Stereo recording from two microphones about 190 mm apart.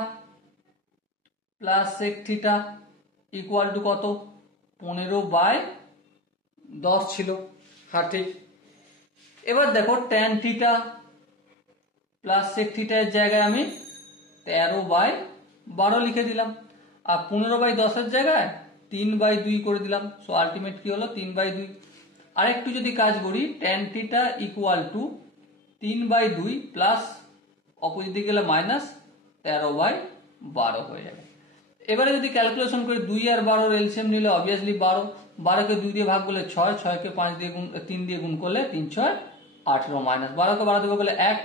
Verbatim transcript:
Plus sec theta equal to কত পনেরো by দশ ছিল। হ্যাঁ ঠিক। এবার দেখো ট্যান থিটা প্লাস সেক থিটার জায়গায় আমি তেরো বাই বারো লিখে দিলাম, আর পনেরো বাই দশের জায়গায় তিন বাই দুই করে দিলাম। সো আলটিমেট কি হলো তিন বাই দুই। আরেকটু যদি কাজ করি ট্যান থিটা ইকুয়াল টু তিন বাই দুই প্লাস অপোজিট দিকে গেলে মাইনাস তেরো বাই বারো হয়ে যাবে। এবারে যদি ক্যালকুলেশন করি দুই আর বারোর এলসিএম নিলে অবভিয়াসলি বারো, বারোকে দুই দিয়ে ভাগ করলে ছয়, ছয়কে পাঁচ দিয়ে গুণ তিন দিয়ে গুণ করলে তিন ছয় আঠারো মাইনাস বারোকে বারো দিয়ে করলে এক,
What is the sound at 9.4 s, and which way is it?
A man's voice, 45° left (ahead or behind).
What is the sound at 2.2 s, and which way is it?
A man's voice, 40° left (ahead or behind).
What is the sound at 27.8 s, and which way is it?
A man's voice, 35° left (ahead or behind).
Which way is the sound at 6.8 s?
50° left (ahead or behind).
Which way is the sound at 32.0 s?
40° left (ahead or behind).